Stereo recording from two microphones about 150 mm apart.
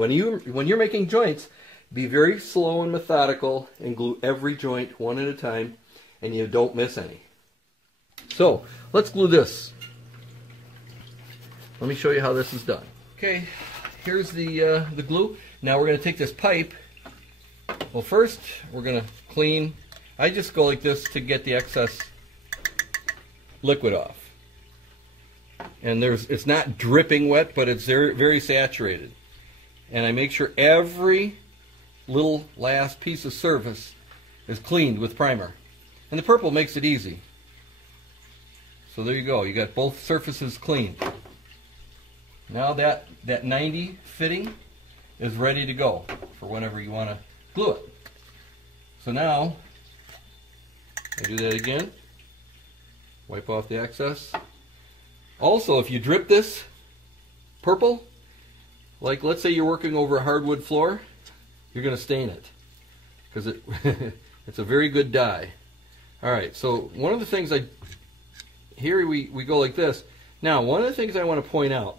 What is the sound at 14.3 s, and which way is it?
Speech, 75° right (ahead or behind).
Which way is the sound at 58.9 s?
40° right (ahead or behind).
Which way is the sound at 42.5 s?
50° right (ahead or behind).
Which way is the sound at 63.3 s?
35° right (ahead or behind).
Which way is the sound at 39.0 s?
55° right (ahead or behind).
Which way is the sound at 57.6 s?
45° right (ahead or behind).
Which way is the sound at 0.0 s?
25° left (ahead or behind).